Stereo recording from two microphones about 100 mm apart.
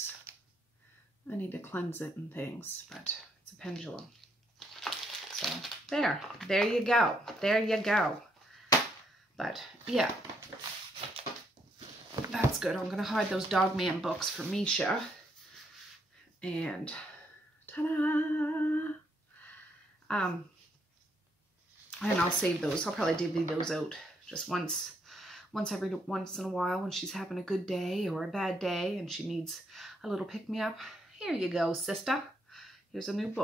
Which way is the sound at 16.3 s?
10° left (ahead or behind).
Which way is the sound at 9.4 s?
Centre (ahead or behind).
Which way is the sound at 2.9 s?
5° right (ahead or behind).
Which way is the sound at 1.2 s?
20° left (ahead or behind).